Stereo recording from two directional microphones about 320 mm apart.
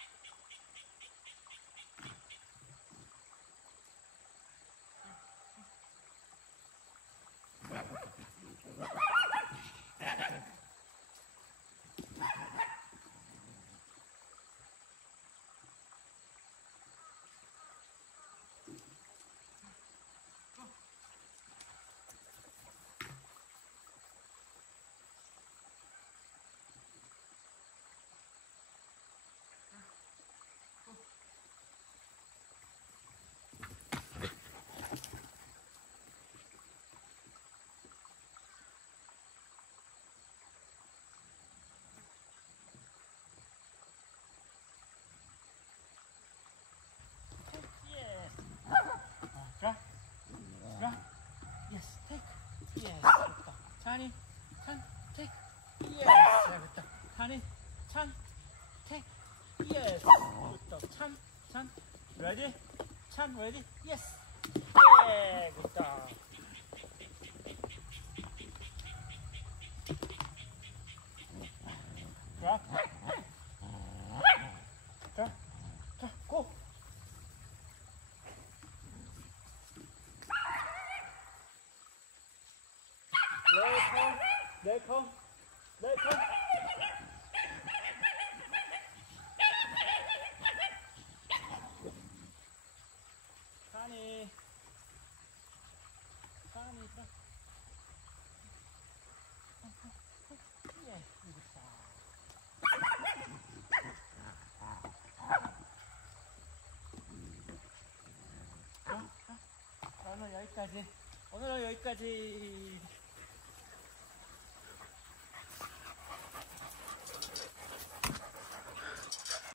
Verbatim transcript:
Yes, take. Yes, 잘했다. 찬이, 찬, take. Yes, 잘했다. 찬이, 찬, take. Yes, good. 찬, 찬, ready? 찬, ready? Yes. Yeah, good. Drop. Drop. Drop. Go. There come, there come, there come. Honey, honey, come. Yeah, good job. 오늘 여기까지. 오늘은 여기까지.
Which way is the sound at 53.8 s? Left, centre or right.
Centre.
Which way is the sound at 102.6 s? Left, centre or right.
Centre.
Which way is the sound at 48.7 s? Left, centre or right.
Centre.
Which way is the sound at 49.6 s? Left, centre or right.
Centre.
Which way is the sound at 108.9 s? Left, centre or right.
Centre.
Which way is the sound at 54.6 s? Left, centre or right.
Centre.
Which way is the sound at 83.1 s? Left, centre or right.
Centre.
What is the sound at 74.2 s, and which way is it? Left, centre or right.
Dog, centre.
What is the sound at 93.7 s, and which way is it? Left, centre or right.
Speech, left.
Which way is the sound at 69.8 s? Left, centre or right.
Centre.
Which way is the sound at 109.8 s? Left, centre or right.
Centre.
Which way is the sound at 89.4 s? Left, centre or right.
Centre.